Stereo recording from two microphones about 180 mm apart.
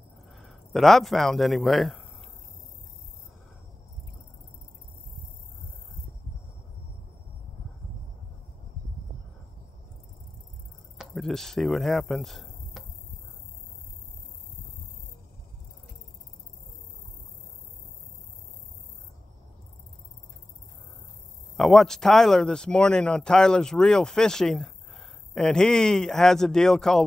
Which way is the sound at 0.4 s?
Centre (ahead or behind).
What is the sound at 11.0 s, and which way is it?
Speech, centre (ahead or behind).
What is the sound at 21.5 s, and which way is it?
Speech, centre (ahead or behind).